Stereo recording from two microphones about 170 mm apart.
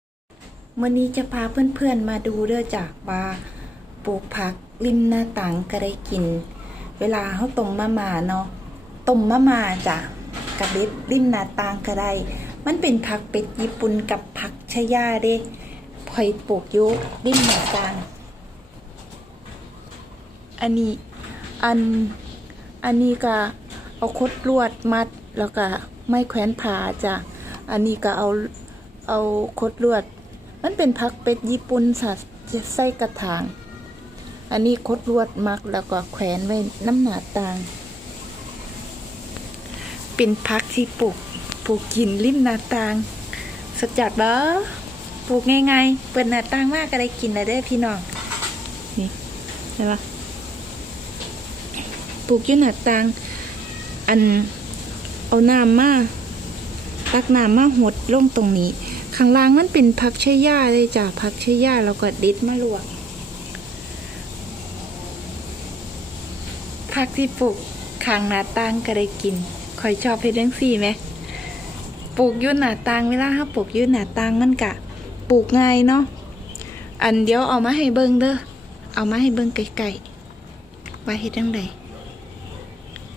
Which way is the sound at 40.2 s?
5° right (ahead or behind).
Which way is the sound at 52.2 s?
45° right (ahead or behind).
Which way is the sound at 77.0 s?
Centre (ahead or behind).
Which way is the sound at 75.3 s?
15° left (ahead or behind).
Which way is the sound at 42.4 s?
Centre (ahead or behind).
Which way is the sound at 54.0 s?
60° right (ahead or behind).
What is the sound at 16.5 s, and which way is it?
Speech, 20° right (ahead or behind).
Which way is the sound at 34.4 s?
20° right (ahead or behind).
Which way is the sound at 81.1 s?
Centre (ahead or behind).